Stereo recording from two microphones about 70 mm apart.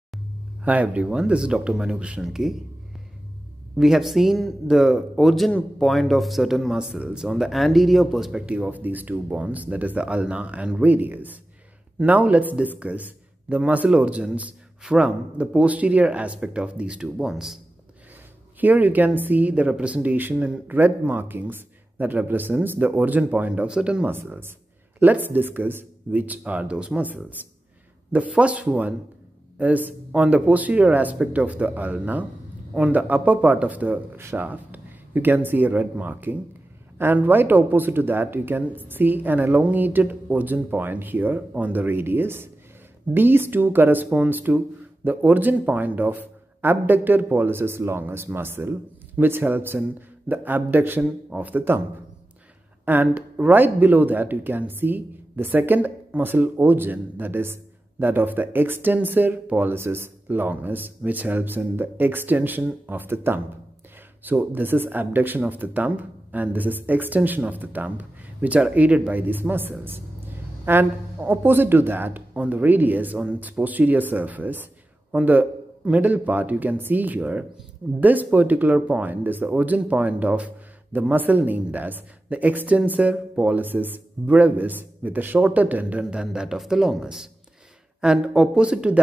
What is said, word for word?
Hi everyone, this is Doctor Manu Krishnan K. We have seen the origin point of certain muscles on the anterior perspective of these two bones, that is the ulna and radius. Now let's discuss the muscle origins from the posterior aspect of these two bones. Here you can see the representation in red markings that represents the origin point of certain muscles. Let's discuss which are those muscles. The first one is on the posterior aspect of the ulna. On the upper part of the shaft you can see a red marking, and right opposite to that you can see an elongated origin point here on the radius. These two corresponds to the origin point of abductor pollicis longus muscle, which helps in the abduction of the thumb. And right below that you can see the second muscle origin, that is that of the extensor pollicis longus, which helps in the extension of the thumb. So this is abduction of the thumb and this is extension of the thumb, which are aided by these muscles. And opposite to that, on the radius, on its posterior surface, on the middle part you can see here, this particular point is the origin point of the muscle named as the extensor pollicis brevis, with a shorter tendon than that of the longus. And opposite to that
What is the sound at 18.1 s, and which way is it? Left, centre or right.
A woman's voice, right.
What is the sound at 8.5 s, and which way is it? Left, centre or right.
Speech, right.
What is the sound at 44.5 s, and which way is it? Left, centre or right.
A man's voice, right.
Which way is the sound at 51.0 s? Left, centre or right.
Centre.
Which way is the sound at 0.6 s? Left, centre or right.
Centre.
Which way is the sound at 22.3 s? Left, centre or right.
Right.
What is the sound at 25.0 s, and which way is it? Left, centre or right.
Speech, right.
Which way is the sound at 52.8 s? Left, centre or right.
Right.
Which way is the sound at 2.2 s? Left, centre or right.
Centre.